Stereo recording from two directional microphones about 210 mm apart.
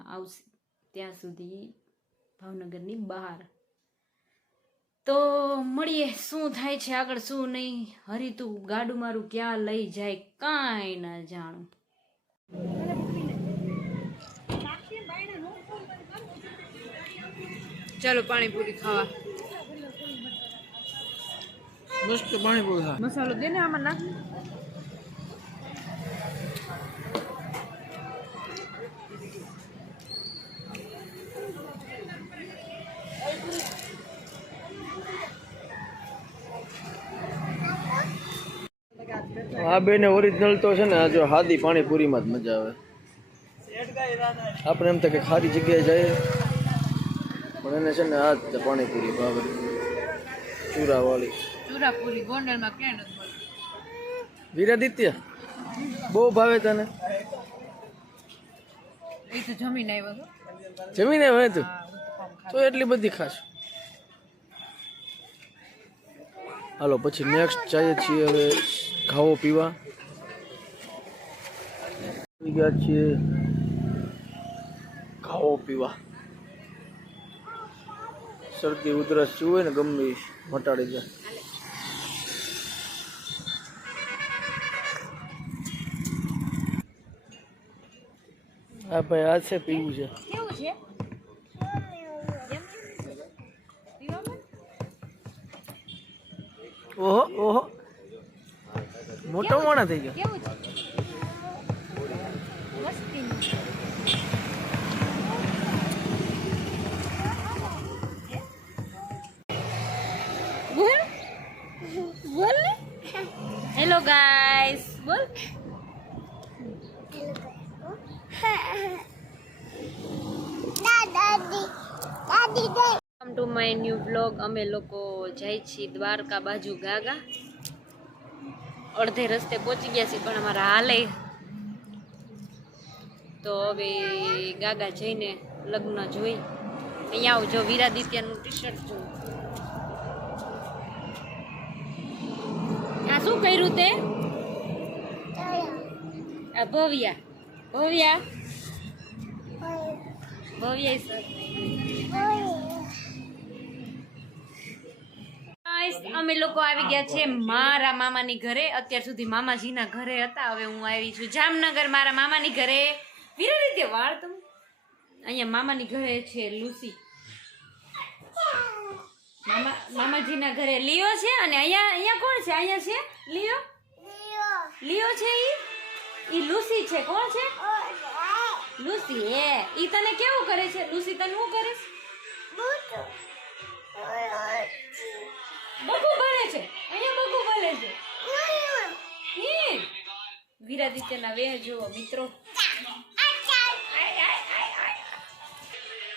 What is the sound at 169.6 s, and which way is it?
A woman's voice, 30° right (ahead or behind).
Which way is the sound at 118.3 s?
5° right (ahead or behind).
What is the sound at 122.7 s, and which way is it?
A child's voice, 15° left (ahead or behind).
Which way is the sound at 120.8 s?
Centre (ahead or behind).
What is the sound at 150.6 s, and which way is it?
A woman's voice, 30° right (ahead or behind).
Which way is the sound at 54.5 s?
Centre (ahead or behind).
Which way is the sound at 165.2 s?
5° right (ahead or behind).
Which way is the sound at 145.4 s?
10° left (ahead or behind).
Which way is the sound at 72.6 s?
5° left (ahead or behind).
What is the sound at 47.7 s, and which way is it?
Speech, 5° right (ahead or behind).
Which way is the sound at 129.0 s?
Centre (ahead or behind).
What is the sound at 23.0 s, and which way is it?
A woman's voice, 30° right (ahead or behind).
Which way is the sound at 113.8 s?
10° right (ahead or behind).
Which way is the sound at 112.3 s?
20° right (ahead or behind).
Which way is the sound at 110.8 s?
25° right (ahead or behind).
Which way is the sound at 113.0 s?
5° left (ahead or behind).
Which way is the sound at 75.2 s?
5° left (ahead or behind).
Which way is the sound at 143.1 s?
30° right (ahead or behind).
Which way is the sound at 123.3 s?
Centre (ahead or behind).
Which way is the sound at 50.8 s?
Centre (ahead or behind).